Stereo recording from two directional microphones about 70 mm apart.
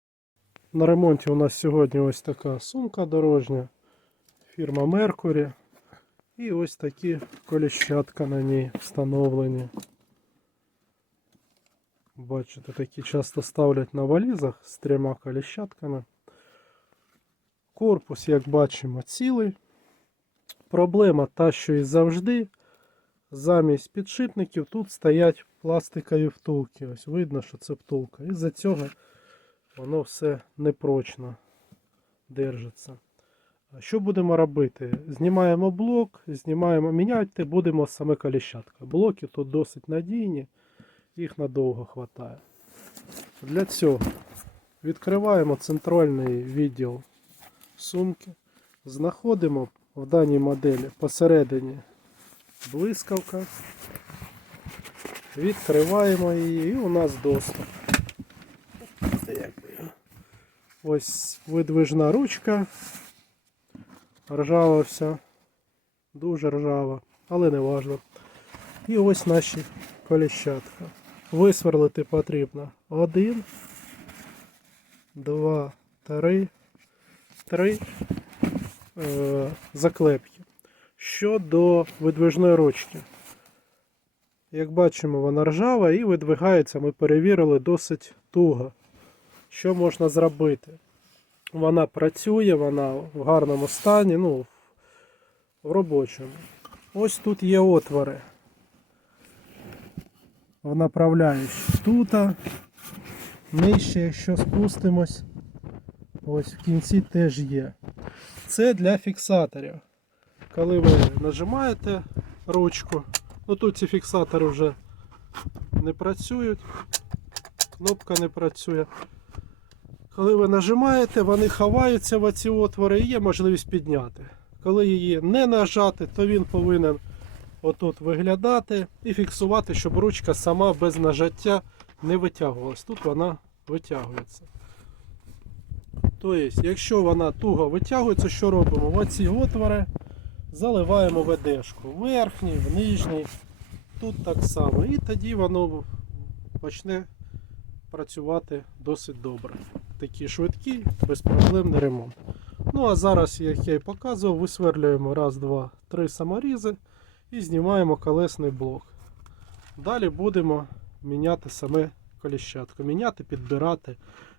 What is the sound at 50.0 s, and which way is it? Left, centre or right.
Speech, left.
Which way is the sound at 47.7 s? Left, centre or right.
Left.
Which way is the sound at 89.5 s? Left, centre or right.
Left.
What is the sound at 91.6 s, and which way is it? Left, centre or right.
Speech, left.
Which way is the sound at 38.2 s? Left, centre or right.
Left.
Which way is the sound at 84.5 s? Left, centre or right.
Left.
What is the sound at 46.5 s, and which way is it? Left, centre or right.
Speech, left.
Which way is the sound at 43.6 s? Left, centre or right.
Centre.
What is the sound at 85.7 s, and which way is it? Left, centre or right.
Speech, left.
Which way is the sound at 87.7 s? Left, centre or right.
Left.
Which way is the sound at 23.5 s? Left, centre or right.
Left.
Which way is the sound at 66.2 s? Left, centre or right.
Left.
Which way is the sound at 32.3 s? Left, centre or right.
Left.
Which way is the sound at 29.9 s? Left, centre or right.
Left.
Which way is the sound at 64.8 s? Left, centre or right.
Left.